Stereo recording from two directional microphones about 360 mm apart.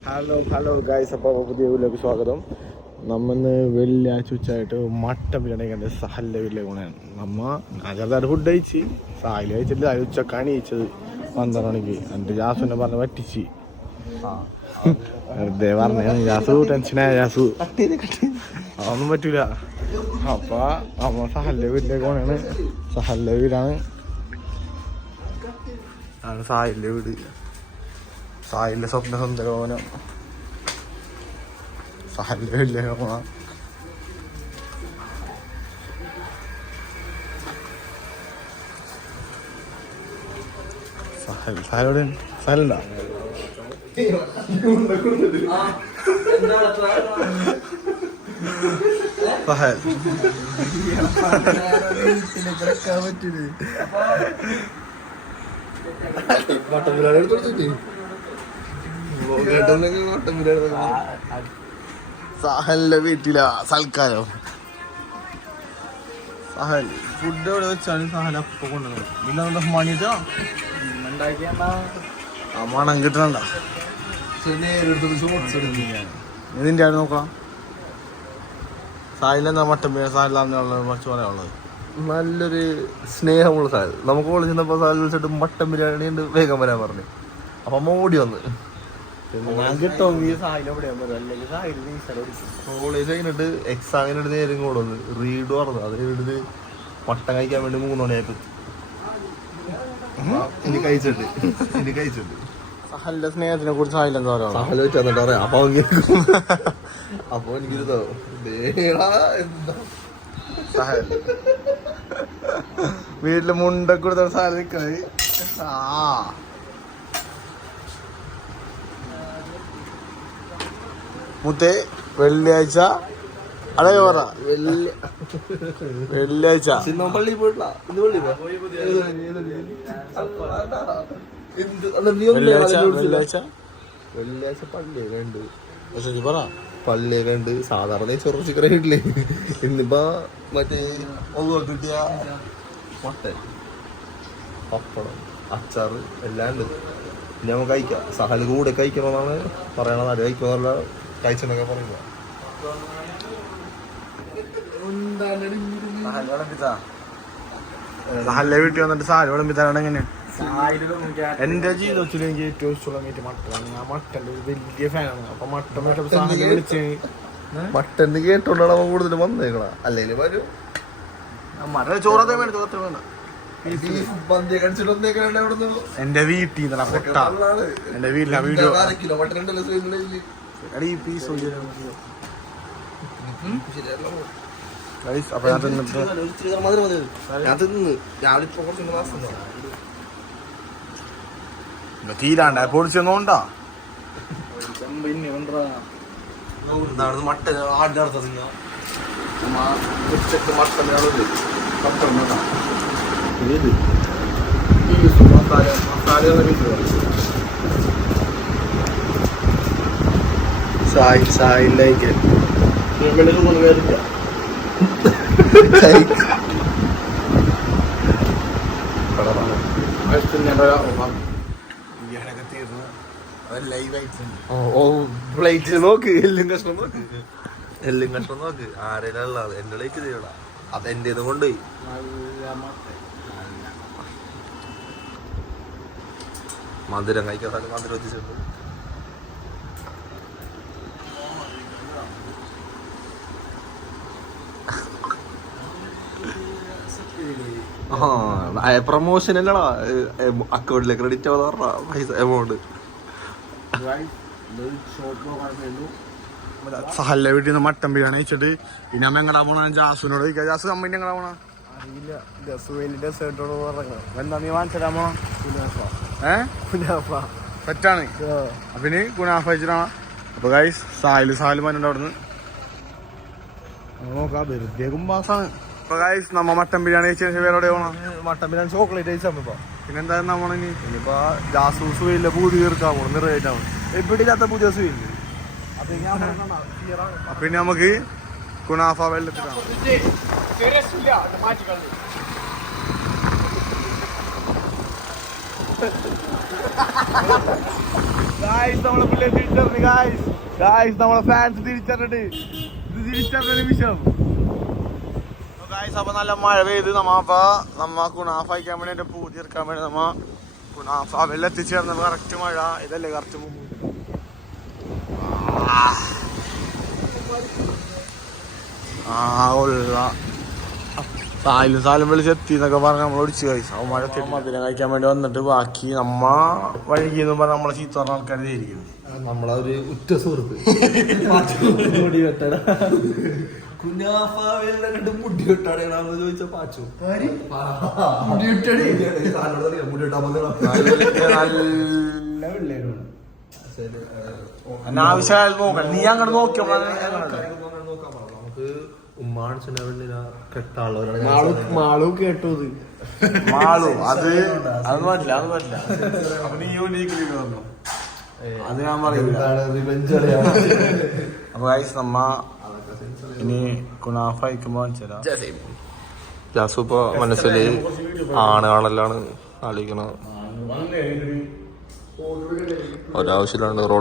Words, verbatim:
Hello hello guys, അപ്പോൾ പുതിയ വീട്ടിലേക്ക് സ്വാഗതം. നമ്മന്ന് വെള്ളിയാഴ്ച ഉച്ചയായിട്ട് മട്ടൻ ബിരിയാണി കണ്ട് സഹലിൻ്റെ വീട്ടിലേക്ക് പോകണേ. നമ്മ ഞാൻ ചെറുതായിട്ട് ഫുഡ് കഴിച്ച് സാഹിൽ കഴിച്ചിട്ട് അത് ഉച്ചക്കാണ് കഴിച്ചത് പന്ത്രണ്ട് മണിക്ക്. എന്നിട്ട് ജാസുവിനെ പറഞ്ഞ് പറ്റിച്ച് വെറുതെ പറഞ്ഞ ജാസു ടെൻഷനായ ജാസു അതൊന്നും പറ്റൂല. അപ്പോൾ നമ്മ സഹലിൻ്റെ വീട്ടിലേക്ക് പോകണേണ്. സഹലിൻ്റെ വീടാണ് ആണ് സാഹിലിൻ്റെ വീട്. സാഹിലിൻ്റെ സ്വപ്ന സുന്ദരഭവനം സഹലിൻ്റെ വീട്ടിലേക്ക് പോകാം. സഹൽ സഹലോടെ സഹലുണ്ടോ? സഹൽ മട്ടൻ ബിരിയാണി എടുത്തോളൂ. സഹലിന്റെ വീട്ടിലാ സൽക്കാരം. സഹൽ ഫുഡ് എവിടെ വെച്ചാണ് സഹൽ അപ്പൊ കൊണ്ടുവന്നത്. ഇല്ല മണിട്ടോ ആ മണം കിട്ടണ്ട. ഇതിന്റെ ആര് നോക്കണം. സാഹിലെന്താ മട്ടൻ ബിരിയാണി സാഹിലാന്നുള്ള കുറച്ച് പറയാനുള്ളത്. നല്ലൊരു സ്നേഹമുള്ള സാഹൽ. നമുക്ക് കോളേജിൽ നിന്നപ്പോൾ സാഹൽ വിളിച്ചിട്ട് മട്ടൻ ബിരിയാണി ഉണ്ട് വേഗം വരാൻ പറഞ്ഞു. അപ്പൊ അമ്മ ഓടി വന്ന് കോളേജ് കഴിഞ്ഞിട്ട് എക്സാം കഴിഞ്ഞിട്ട് നേരം കൂടെ വന്ന് റീഡ് പറഞ്ഞു. അത് കഴിഞ്ഞിട്ട് മട്ടൻ കഴിക്കാൻ വേണ്ടി മൂന്ന് മണിയായപ്പോ ഇനി കഴിച്ചിട്ട് ഇനി കഴിച്ചിട്ട് സഹലിന്റെ സ്നേഹത്തിനെ കുറിച്ച് സാഹിൽ എന്താ പറയാ. സഹൽ വെച്ച് വന്നിട്ട് പറയാം. അപ്പൊ അപ്പൊ എനിക്കിരുതോ സഹൽ വീട്ടില് മുണ്ടൊക്കെ കൊടുത്ത സഹൽ നിൽക്കണേ. ആ മുത്തേ വെള്ളിയാഴ്ച അടേ പറ വെള്ളിയാഴ്ച പള്ളി പോയിട്ടില്ല. വെള്ളിയാഴ്ച വെള്ളിയാഴ്ച പള്ളിയൊക്കെ ഉണ്ട്. പറ പള്ളിയൊക്കെ ഉണ്ട്. സാധാരണ ചൊറ ചിക്കൻ ഇല്ലേ. ഇന്നിപ്പോ മറ്റേ കിട്ടിയ മട്ടൻ പപ്പടം അച്ചാറ് എല്ലാം ഉണ്ട്. നമുക്ക് കഴിക്കാം. സഹൽ കൂടെ കഴിക്കണമെന്നാണ് പറയണത്. അത് കഴിക്കണമെന്നല്ല കഴിച്ചെന്നൊക്കെ പറയുക. സഹലിന്റെ വീട്ടിൽ വന്നിട്ട് സാരി വിളമ്പിത്തരാണ്. എങ്ങനെ എന്റെ ജീവിതത്തിൽ എനിക്ക് ഏറ്റവും ഇഷ്ടമുള്ള മീറ്റ് മട്ടനാണ്. ഞാൻ മട്ടന്റെ ഒരു വലിയ ഫാനാണ്. അപ്പൊ മട്ടൻ സാഹലിനെ വിളിച്ച് മട്ടൻ കേട്ടോണ്ടാണ് അവൻ കൂടുതൽ വന്നേക്കണ. അല്ലെങ്കിൽ വരും മട്ടൻ ചോറത്തെ വേണ്ട ചോറത്തെ വേണ്ട. എന്റെ വീട്ടിൽ നിന്നാ പൊട്ട എന്റെ വീട്ടിലാ വീഡിയോ അപ്പൊ ഞാൻ തിന്നിട്ട് ഞാൻ തിന്ന് രാവിലെ തീരാണ്ട പൊടിച്ചൊന്നുണ്ടാ എന്താണ് മട്ട ആടിനെ നടത്തുക ഉച്ചക്ക് മട്ടൻ അളവ് പത്തെണ്ണം ഏത് ബീഫ് മസാല മസാല സായി സായിലേക്ക് വെളിക്കൊന്നും കയറില്ല പ്ലേറ്റ് നോക്ക് എല്ലും കഷ്ണം നോക്ക് എല്ലും കഷ്ണം നോക്ക് ആരെയുള്ള എന്റെ പ്ലേറ്റ് ചെയ്യണം അതെന്റെ ഇത് കൊണ്ടുപോയി മധുരം കഴിക്കാത്ത മധുരം എത്തിച്ചിട്ടുണ്ട് ആ പ്രമോഷൻ അല്ലടാ അക്കൗണ്ടിലേക്ക് ക്രെഡിറ്റ് ആവാതെ പറഞ്ഞ പൈസ എമൗണ്ട് സഹലിന്റെ വീട്ടിൽ നിന്ന് മട്ടൻ ബിരിയാണി കഴിച്ചിട്ട് പിന്നെ അമ്മ എങ്ങടാ പോണ ജാസുനോട് ചോദിക്കാം ജാസു അമ്മ എങ്ങടാ പോണ അറിയില്ല ജസുവേലി ഡെസേർട്ടോട് പറഞ്ഞു എന്താ നീ വാങ്ങിച്ചരാമോ ഏഹ് കുനാഫ സെറ്റാണ് അപ്പിന് കുനാഫ വെച്ചിട്ടാ അപ്പൊ ഗൈസ് സാഹില് സാഹില് പറഞ്ഞിട്ട് അവിടുന്ന് നോക്കാം വെറുതെ കുമ്പാസാണ് അപ്പൊ ഗൈസ് നമ്മ മട്ടൻ ബിരിയാണി കഴിച്ചതിന് വേറെ എവിടെ പോകണം മട്ടൻ ബിരിയാണി ചോക്ലേറ്റ് കഴിച്ചപ്പോ പിന്നെന്താ നമ്മളി ഇനിയിപ്പോ ജാസു സുയില്ല പൂതി തീർക്കാൻ പോകണം നിറവേറ്റാണ് എവിടെയില്ലാത്ത പുതിയ സുയില്ല പിന്നെ നമുക്ക് കുനാഫ വെള്ളത്തിലാണ് നമ്മളെ പിള്ളേർ തിരിച്ചറിഞ്ഞു ഗായ്സ് ഗായ്സ് നമ്മളെ ഫാൻസ് തിരിച്ചറിഞ്ഞിട്ട് ഇത് തിരിച്ചറിഞ്ഞ നിമിഷം ഗായ്സ്. അപ്പൊ നല്ല മഴ പെയ്ത് നമ്മ അപ്പൊ നമ്മ കുനാഫ കഴിക്കാൻ വേണ്ടി എന്റെ പൂ തീർക്കാൻ വേണ്ടി നമ്മ കുനാഫ വെള്ളം എത്തിച്ചേർന്നത് കറക്റ്റ് മഴ ഇതല്ലേ കറക്റ്റ് ആ ഉള്ള സാലും സാലും വിളിച്ച് എത്തി എന്നൊക്കെ പറഞ്ഞ് നമ്മൾ ഒടിച്ച് കഴിച്ചു അവൻ മഴ മധുരം കഴിക്കാൻ വേണ്ടി വന്നിട്ട് ബാക്കി നമ്മ വഴുകിയെന്ന് പറഞ്ഞാൽ നമ്മളെ ചീത്ത പറഞ്ഞ ആൾക്കാർ ആയിരിക്കും നമ്മളൊരു ഉറ്റ സുഹൃത്ത് മുടി വെട്ടട കുനാഫ കണ്ട് മുടി വെട്ടാടെയാണെന്ന് ചോദിച്ച പാച്ചു മുടി വെട്ടടേ മുടി വെട്ടാൻ നല്ല പിള്ളേരാണ് അനാവശ്യമായ നോക്കണം നീ അങ്ങോട്ട് നോക്കിയോ നോക്കാൻ പറഞ്ഞു നമുക്ക് മാളു കേട്ടു മാളു അത് അത് പറ്റില്ല അത് പറ്റില്ല അപ്പൊ നീ പറഞ്ഞു അത് ഞാൻ പറയില്ല. അപ്പൊ ഗൈസ് നമ്മ ഇനി കുനാഫ അയക്കുമ്പോ ജാസു ഇപ്പൊ മനസ്സില് ആണ് ആണല്ലാണ് ആലോചിക്കണ ഒരാവശ്യമില്ലാണ്ട്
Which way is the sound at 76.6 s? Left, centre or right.
Centre.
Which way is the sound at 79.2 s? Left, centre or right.
Centre.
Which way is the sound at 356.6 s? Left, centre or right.
Centre.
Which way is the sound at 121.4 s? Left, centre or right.
Centre.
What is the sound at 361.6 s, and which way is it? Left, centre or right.
A man's voice, centre.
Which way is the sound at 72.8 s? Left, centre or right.
Centre.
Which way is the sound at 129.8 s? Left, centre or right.
Centre.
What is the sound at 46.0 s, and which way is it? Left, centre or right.
Chuckle, centre.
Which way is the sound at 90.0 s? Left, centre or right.
Centre.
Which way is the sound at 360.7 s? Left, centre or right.
Left.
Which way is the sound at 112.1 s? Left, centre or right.
Centre.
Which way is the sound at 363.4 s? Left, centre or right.
Centre.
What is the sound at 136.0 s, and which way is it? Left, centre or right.
Speech, left.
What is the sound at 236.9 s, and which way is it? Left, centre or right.
A man's voice, centre.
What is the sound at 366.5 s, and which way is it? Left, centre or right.
A man's voice, centre.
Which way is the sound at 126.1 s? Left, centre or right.
Centre.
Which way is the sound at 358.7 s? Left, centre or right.
Centre.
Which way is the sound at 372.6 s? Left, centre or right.
Centre.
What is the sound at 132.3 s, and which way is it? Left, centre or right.
Speech, centre.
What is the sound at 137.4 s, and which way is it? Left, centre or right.
Speech, left.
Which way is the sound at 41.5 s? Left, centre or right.
Centre.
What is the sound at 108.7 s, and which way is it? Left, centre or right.
Speech, left.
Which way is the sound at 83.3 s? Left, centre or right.
Centre.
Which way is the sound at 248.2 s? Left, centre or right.
Centre.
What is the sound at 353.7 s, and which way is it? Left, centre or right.
A man's voice, centre.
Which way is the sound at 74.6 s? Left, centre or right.
Left.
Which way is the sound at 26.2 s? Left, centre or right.
Centre.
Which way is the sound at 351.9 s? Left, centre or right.
Centre.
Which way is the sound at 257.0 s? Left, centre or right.
Centre.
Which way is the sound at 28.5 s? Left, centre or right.
Centre.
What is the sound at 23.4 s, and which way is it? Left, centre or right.
Speech, centre.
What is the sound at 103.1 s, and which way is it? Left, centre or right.
A man's voice, centre.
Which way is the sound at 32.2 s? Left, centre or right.
Centre.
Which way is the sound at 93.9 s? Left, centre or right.
Centre.